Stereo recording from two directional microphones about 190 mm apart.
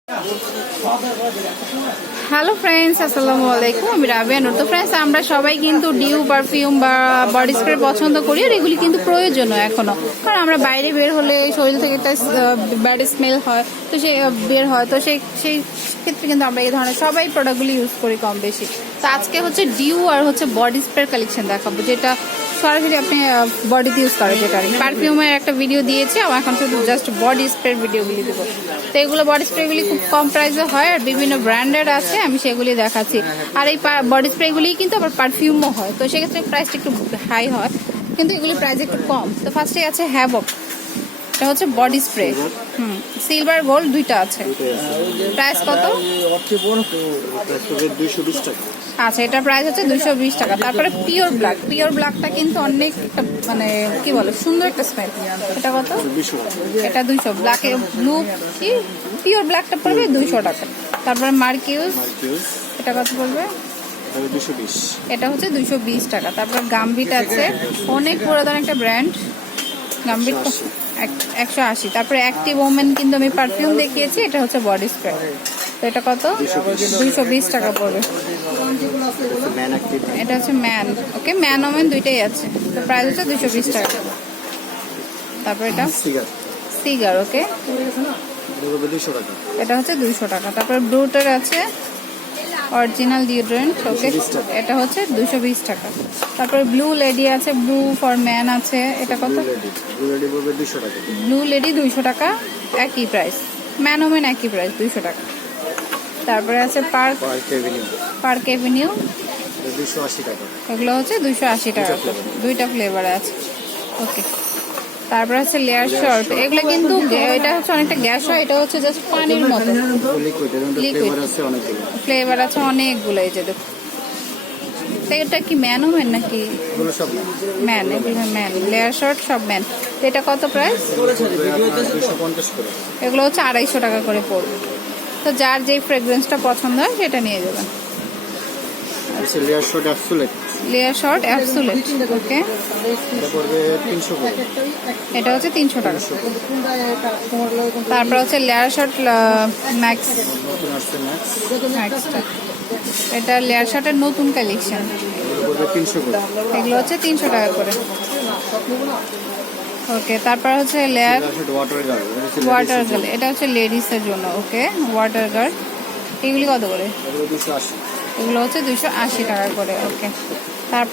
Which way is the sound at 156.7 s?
Centre (ahead or behind).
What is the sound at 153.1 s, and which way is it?
Speech, centre (ahead or behind).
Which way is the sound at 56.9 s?
10° left (ahead or behind).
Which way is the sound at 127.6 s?
10° left (ahead or behind).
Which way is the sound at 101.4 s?
5° left (ahead or behind).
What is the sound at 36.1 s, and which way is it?
A woman's voice, 5° right (ahead or behind).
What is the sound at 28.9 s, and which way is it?
A woman's voice, 5° right (ahead or behind).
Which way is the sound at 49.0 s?
5° left (ahead or behind).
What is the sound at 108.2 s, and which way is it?
A woman's voice, 10° left (ahead or behind).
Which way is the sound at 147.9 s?
5° left (ahead or behind).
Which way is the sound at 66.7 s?
10° left (ahead or behind).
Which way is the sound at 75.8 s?
5° left (ahead or behind).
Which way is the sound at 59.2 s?
10° left (ahead or behind).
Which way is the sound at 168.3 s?
Centre (ahead or behind).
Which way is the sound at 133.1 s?
5° left (ahead or behind).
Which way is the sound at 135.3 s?
Centre (ahead or behind).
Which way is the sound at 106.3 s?
10° left (ahead or behind).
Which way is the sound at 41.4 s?
Centre (ahead or behind).